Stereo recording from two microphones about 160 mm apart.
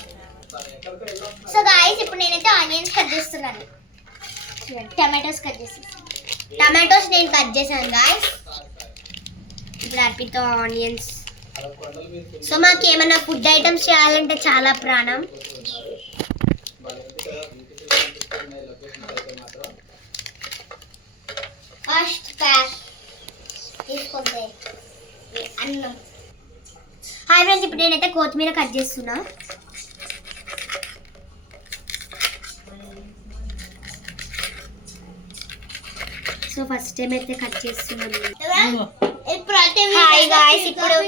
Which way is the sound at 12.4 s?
90° left.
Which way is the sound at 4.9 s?
30° left (ahead or behind).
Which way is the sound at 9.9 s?
90° left.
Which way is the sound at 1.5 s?
5° left (ahead or behind).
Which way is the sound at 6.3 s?
90° left.